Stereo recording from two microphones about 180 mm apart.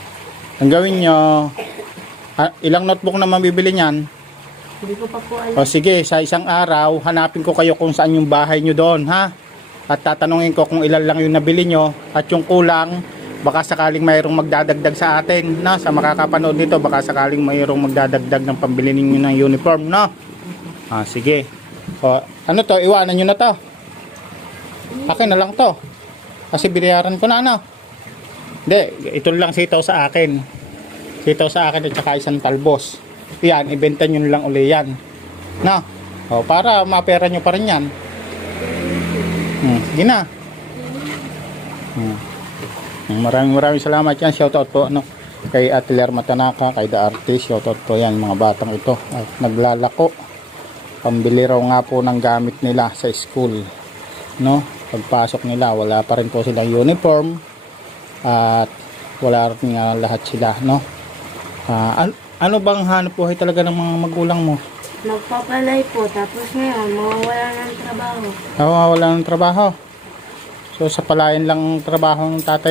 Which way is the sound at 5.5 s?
30° left (ahead or behind).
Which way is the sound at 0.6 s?
30° left (ahead or behind).